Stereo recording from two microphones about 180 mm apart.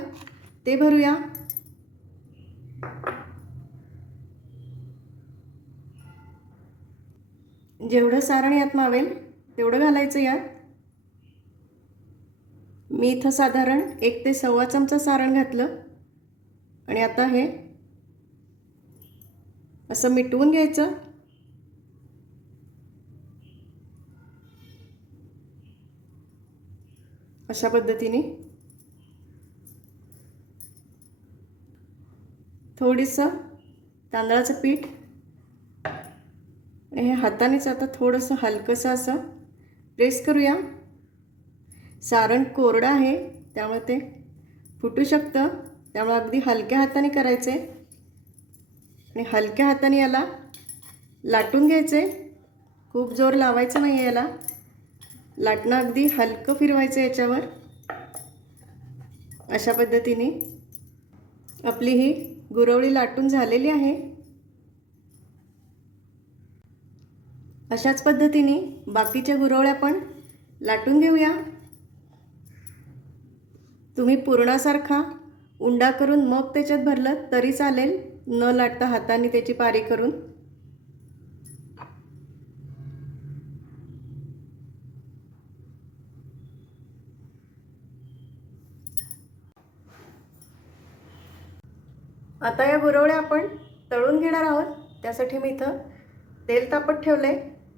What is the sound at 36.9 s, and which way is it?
A woman's voice, 30° right (ahead or behind).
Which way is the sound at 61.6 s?
35° right (ahead or behind).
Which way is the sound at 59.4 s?
50° right (ahead or behind).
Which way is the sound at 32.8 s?
35° right (ahead or behind).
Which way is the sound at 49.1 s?
40° right (ahead or behind).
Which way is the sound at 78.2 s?
45° right (ahead or behind).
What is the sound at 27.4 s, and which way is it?
Speech, 40° right (ahead or behind).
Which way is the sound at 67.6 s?
35° right (ahead or behind).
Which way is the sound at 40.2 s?
35° right (ahead or behind).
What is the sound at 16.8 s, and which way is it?
Speech, 40° right (ahead or behind).